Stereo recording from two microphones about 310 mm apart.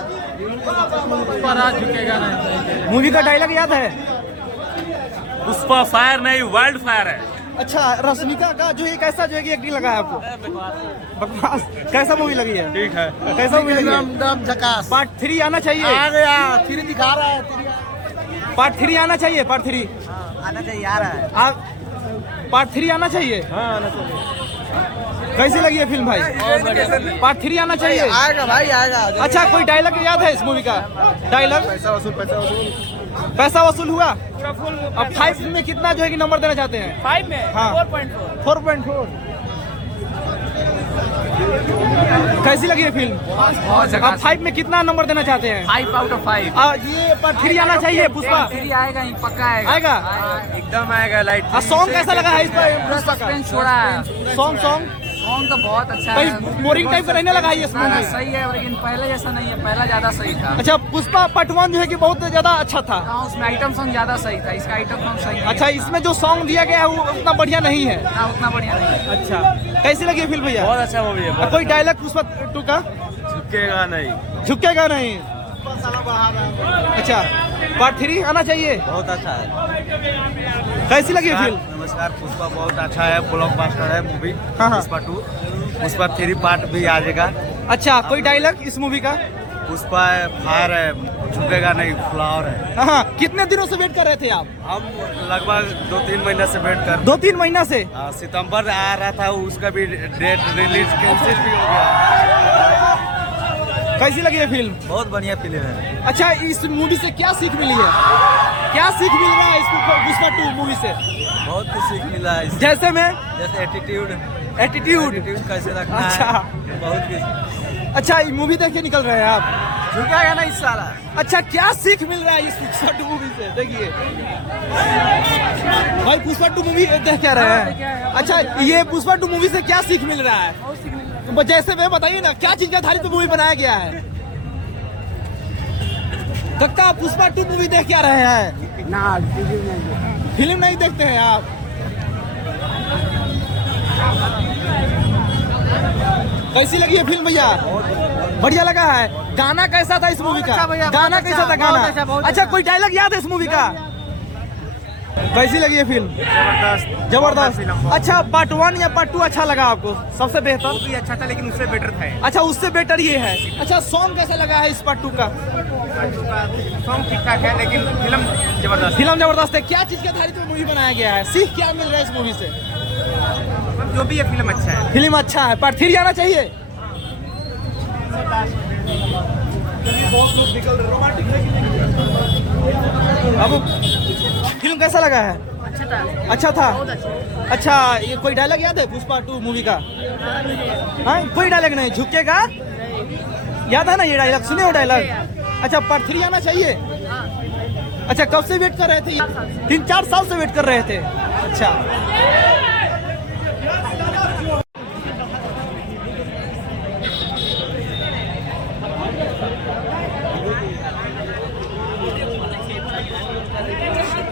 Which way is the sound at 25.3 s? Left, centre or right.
Centre.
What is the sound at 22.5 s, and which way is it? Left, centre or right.
A man's voice, centre.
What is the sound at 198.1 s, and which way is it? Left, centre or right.
A man's voice, centre.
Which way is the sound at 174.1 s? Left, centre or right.
Centre.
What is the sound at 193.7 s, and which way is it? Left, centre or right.
A man's voice, centre.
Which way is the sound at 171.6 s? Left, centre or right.
Left.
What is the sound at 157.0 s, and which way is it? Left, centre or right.
A man's voice, centre.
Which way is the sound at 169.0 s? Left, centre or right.
Centre.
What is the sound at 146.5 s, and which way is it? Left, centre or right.
A man's voice, centre.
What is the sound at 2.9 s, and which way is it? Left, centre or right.
Speech, centre.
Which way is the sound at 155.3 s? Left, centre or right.
Centre.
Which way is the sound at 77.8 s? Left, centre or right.
Centre.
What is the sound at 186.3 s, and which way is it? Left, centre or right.
Speech, centre.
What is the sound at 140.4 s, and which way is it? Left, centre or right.
Speech, centre.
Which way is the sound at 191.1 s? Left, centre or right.
Centre.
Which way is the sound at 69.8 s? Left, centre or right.
Centre.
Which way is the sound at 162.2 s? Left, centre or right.
Centre.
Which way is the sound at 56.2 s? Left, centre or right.
Centre.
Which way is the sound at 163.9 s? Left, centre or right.
Left.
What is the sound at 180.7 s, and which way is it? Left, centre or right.
Speech, right.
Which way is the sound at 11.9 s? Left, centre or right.
Centre.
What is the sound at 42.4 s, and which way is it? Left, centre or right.
A man's voice, centre.